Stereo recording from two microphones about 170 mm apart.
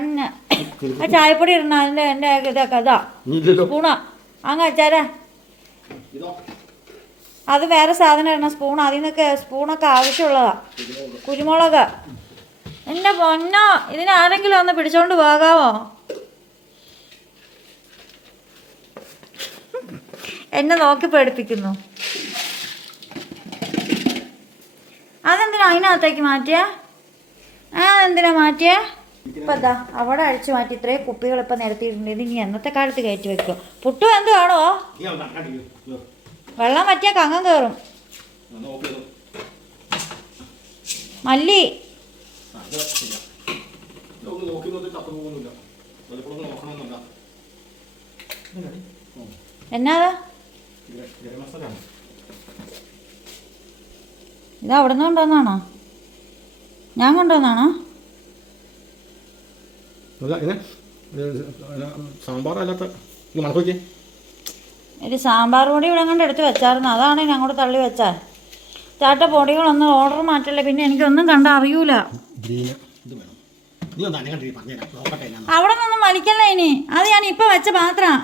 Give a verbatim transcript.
ആ ചായപ്പൊടി ഇടണം. അതിൻ്റെ എൻ്റെ ഇതൊക്കെ അതാ സ്പൂണാ. അങ്ങ് വെച്ചാരാ അത് വേറെ സാധനം ഇടണം. സ്പൂൺ അതിൽ നിന്നൊക്കെ സ്പൂണൊക്കെ ആവശ്യമുള്ളതാ. കുരുമുളക് എൻ്റെ പൊന്നോ, ഇതിനാരെങ്കിലും ഒന്ന് പിടിച്ചോണ്ട് പോകാമോ? എന്നെ നോക്കി പേടിപ്പിക്കുന്നു. അതെന്തിനാ അതിനകത്തേക്ക് മാറ്റിയ? ആ എന്തിനാ മാറ്റിയ? ഇപ്പം എന്താ അവിടെ അഴിച്ചു മാറ്റി. ഇത്രയും കുപ്പികൾ ഇപ്പം നിരത്തിയിട്ടുണ്ട്. ഇത് ഇനി എന്നത്തെ കാലത്ത് കയറ്റി വെക്കുക. പുട്ടു എന്ത് കാണുമോ? വെള്ളം പറ്റിയാൽ കങ്ങം കയറും. മല്ലി എന്നാതാ ഇത് അവിടെ നിന്ന് കൊണ്ടുവന്നാണോ? ഞാൻ കൊണ്ടുവന്നാണോ? ഒരു സാമ്പാർ പൊടി ഇവിടെ കൊണ്ട് എടുത്ത് വെച്ചായിരുന്നു. അതാണ് ഞാൻ അങ്ങോട്ട് തള്ളി വെച്ചാൽ. ചേട്ട പൊടികളൊന്നും ഓർഡർ മാറ്റല്ലേ. പിന്നെ എനിക്കൊന്നും കണ്ട അറിയൂല. അവിടെ നിന്നൊന്നും വലിക്കല്ലേ ഇനി. അത് ഞാൻ ഇപ്പം വെച്ച പാത്രം.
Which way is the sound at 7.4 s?
10° right (ahead or behind).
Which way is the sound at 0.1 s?
5° right (ahead or behind).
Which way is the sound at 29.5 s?
20° right (ahead or behind).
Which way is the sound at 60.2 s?
20° right (ahead or behind).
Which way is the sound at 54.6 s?
20° right (ahead or behind).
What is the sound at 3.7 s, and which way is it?
A woman's voice, 5° right (ahead or behind).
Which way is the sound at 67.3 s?
15° right (ahead or behind).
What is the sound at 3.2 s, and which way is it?
Speech, 20° left (ahead or behind).